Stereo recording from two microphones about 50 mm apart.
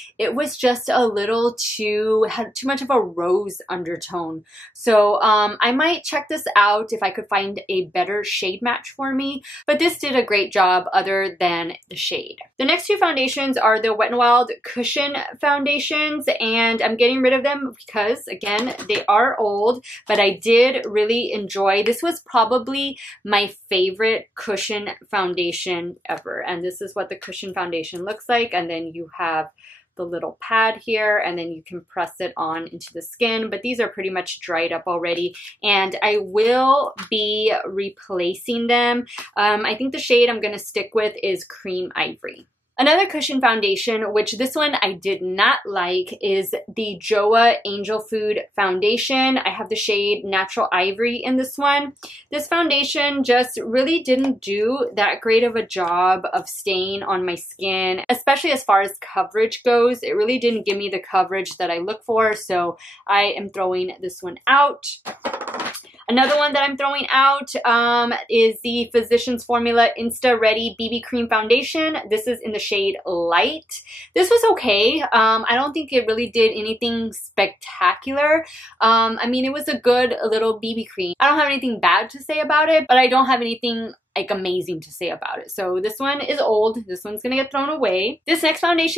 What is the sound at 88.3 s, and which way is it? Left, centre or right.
Speech, centre.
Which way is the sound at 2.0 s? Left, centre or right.
Centre.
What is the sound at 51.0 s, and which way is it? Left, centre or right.
Speech, right.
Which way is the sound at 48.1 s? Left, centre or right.
Right.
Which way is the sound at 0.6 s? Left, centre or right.
Centre.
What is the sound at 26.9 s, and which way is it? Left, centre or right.
A woman's voice, right.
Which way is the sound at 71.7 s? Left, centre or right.
Right.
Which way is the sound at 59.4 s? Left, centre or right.
Centre.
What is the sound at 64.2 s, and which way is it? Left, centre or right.
Speech, right.